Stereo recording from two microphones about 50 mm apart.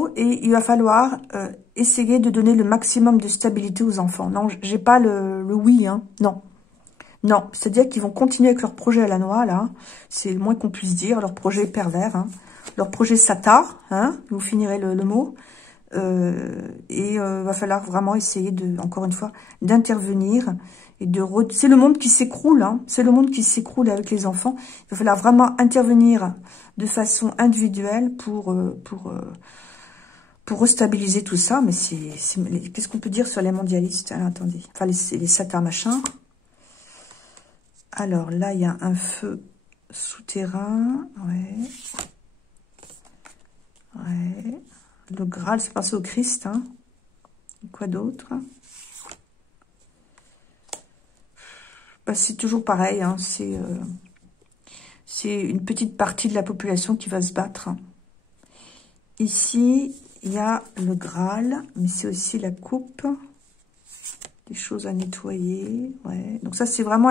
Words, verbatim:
Et il va falloir euh, essayer de donner le maximum de stabilité aux enfants. Non, j'ai pas le, le oui, hein. Non. Non, c'est-à-dire qu'ils vont continuer avec leur projet à la noix, là. C'est le moins qu'on puisse dire, leur projet pervers, hein. Leur projet Satar, hein. Vous finirez le, le mot. Euh, et il euh, va falloir vraiment essayer, de, encore une fois, d'intervenir. et de re... C'est le monde qui s'écroule, hein. C'est le monde qui s'écroule avec les enfants. Il va falloir vraiment intervenir de façon individuelle pour... pour pour restabiliser tout ça, mais c'est... Qu'est-ce qu'on peut dire sur les mondialistes? Alors, attendez. Enfin, les, les Satars, machin. Alors, là, il y a un feu souterrain. Ouais. Ouais. Le Graal, c'est passé au Christ, hein. Quoi d'autre? Bah, c'est toujours pareil, hein. C'est euh, c'est une petite partie de la population qui va se battre. Ici... il y a le Graal, mais c'est aussi la coupe. Des choses à nettoyer. Ouais. Donc ça, c'est vraiment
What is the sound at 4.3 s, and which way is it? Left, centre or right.
Speech, left.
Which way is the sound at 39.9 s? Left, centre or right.
Left.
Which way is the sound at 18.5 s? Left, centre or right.
Left.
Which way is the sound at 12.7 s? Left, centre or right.
Left.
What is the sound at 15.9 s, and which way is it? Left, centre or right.
Speech, left.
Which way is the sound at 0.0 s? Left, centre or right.
Left.